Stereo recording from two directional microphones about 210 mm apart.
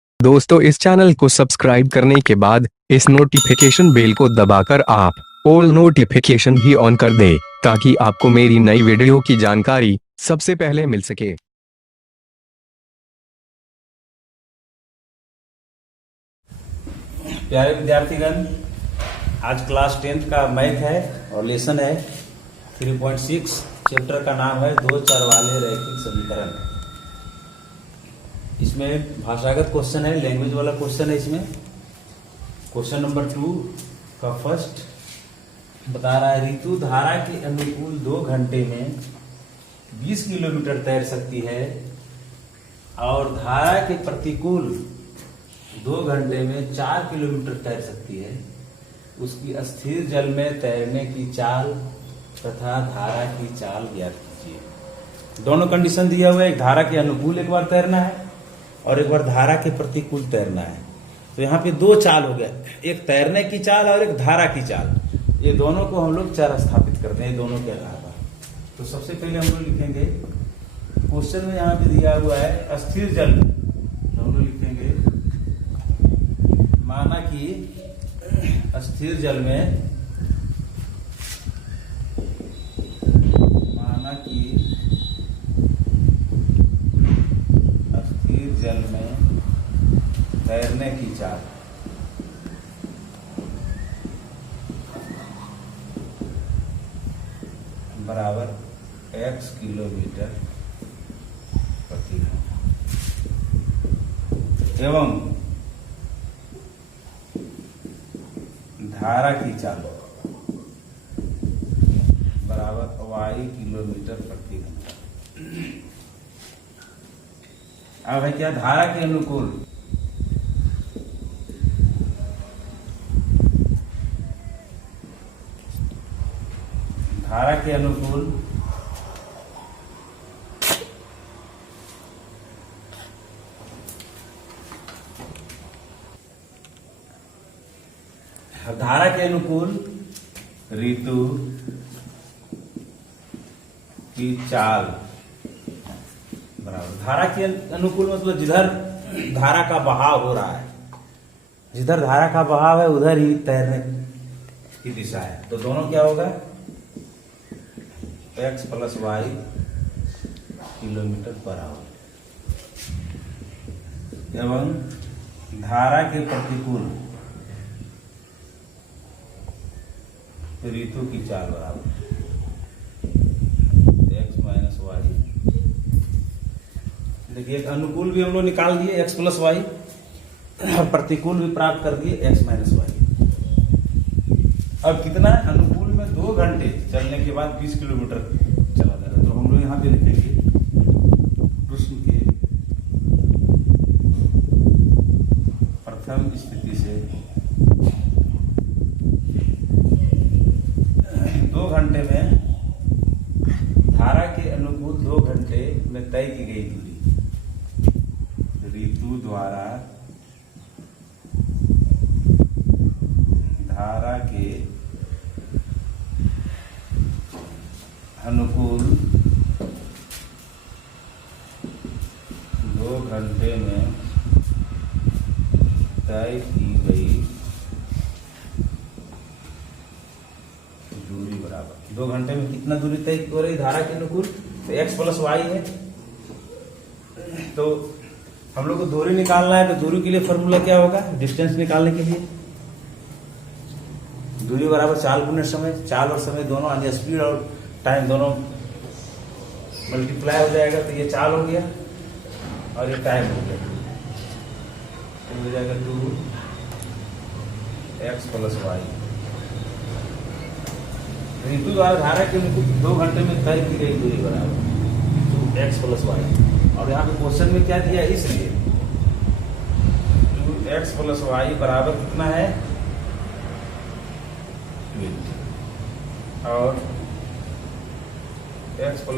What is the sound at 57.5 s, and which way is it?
A man's voice, 30° left (ahead or behind).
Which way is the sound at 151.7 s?
15° right (ahead or behind).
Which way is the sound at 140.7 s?
10° right (ahead or behind).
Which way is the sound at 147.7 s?
20° right (ahead or behind).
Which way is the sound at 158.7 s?
Centre (ahead or behind).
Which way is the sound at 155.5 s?
5° right (ahead or behind).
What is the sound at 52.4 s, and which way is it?
A man's voice, 25° right (ahead or behind).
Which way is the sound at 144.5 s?
10° right (ahead or behind).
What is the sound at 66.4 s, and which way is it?
Speech, 5° left (ahead or behind).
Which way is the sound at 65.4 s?
20° left (ahead or behind).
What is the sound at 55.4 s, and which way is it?
A man's voice, 30° right (ahead or behind).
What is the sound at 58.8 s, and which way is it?
A man's voice, 40° left (ahead or behind).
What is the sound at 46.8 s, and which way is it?
A man's voice, 10° right (ahead or behind).